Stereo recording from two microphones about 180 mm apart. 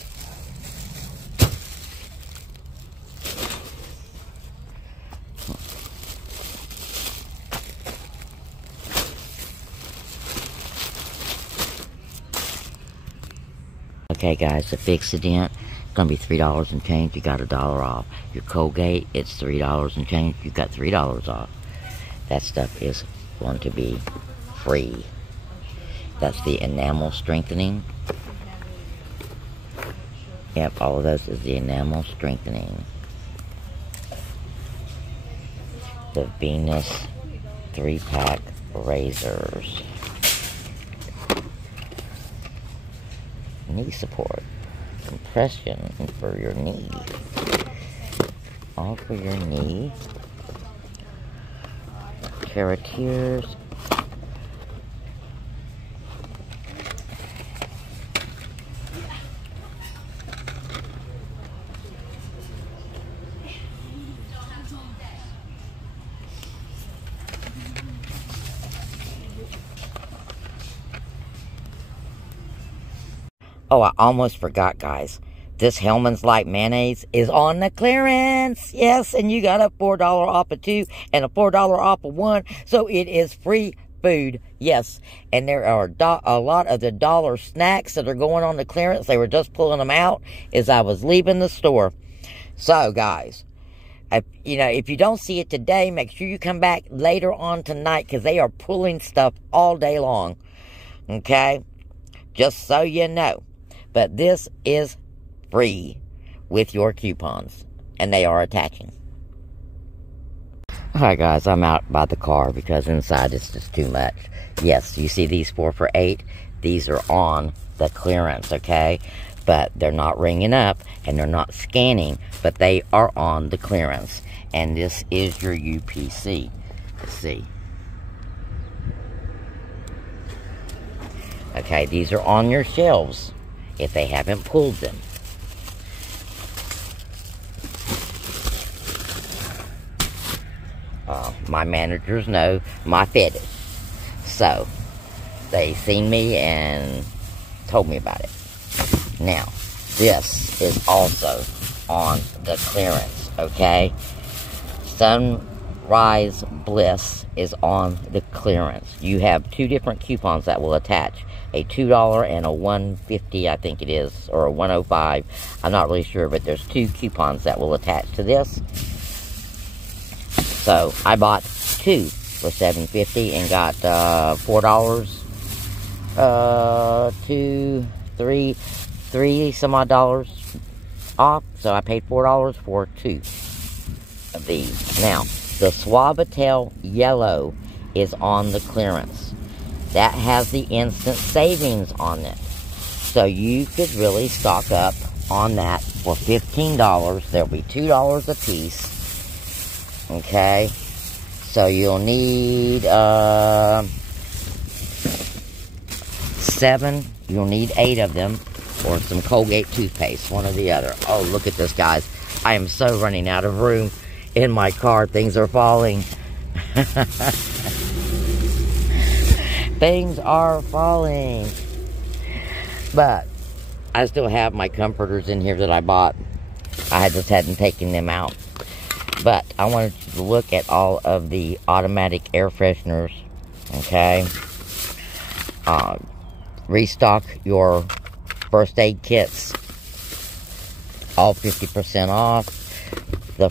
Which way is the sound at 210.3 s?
25° right (ahead or behind).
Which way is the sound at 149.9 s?
20° right (ahead or behind).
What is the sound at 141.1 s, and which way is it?
Speech, 10° right (ahead or behind).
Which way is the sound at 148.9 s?
20° right (ahead or behind).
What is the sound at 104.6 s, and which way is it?
A man's voice, centre (ahead or behind).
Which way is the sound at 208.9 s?
25° right (ahead or behind).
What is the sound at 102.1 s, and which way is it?
Speech, centre (ahead or behind).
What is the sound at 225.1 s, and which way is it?
Speech, 30° right (ahead or behind).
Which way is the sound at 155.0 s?
5° right (ahead or behind).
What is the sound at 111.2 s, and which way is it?
Speech, 15° right (ahead or behind).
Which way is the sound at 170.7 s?
10° right (ahead or behind).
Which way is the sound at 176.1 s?
20° right (ahead or behind).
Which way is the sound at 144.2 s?
15° right (ahead or behind).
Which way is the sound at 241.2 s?
15° right (ahead or behind).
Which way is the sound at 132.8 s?
30° right (ahead or behind).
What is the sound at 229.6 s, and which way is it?
Speech, centre (ahead or behind).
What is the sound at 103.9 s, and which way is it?
Speech, 15° left (ahead or behind).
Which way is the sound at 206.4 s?
10° right (ahead or behind).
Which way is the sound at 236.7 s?
20° right (ahead or behind).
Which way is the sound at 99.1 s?
10° right (ahead or behind).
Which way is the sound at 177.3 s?
25° right (ahead or behind).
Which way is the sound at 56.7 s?
60° right (ahead or behind).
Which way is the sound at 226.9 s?
5° right (ahead or behind).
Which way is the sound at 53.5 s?
5° right (ahead or behind).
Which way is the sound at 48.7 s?
15° right (ahead or behind).